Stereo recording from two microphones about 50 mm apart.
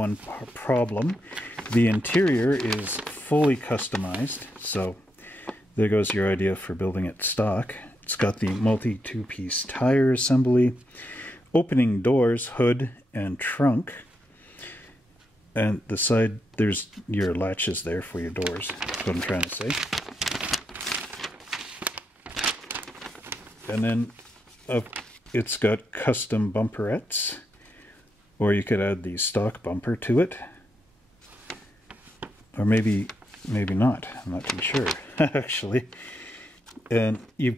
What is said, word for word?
One problem, the interior is fully customized, so there goes your idea for building it stock. It's got the multi two-piece tire assembly, opening doors, hood, and trunk. And the side, there's your latches there for your doors, that's what I'm trying to say. And then uh, it's got custom bumperettes, or you could add the stock bumper to it. Or maybe, maybe not, I'm not too sure, actually. And you've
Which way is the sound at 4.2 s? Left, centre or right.
Left.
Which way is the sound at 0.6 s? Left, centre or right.
Left.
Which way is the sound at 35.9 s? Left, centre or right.
Left.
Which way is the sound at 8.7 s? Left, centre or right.
Left.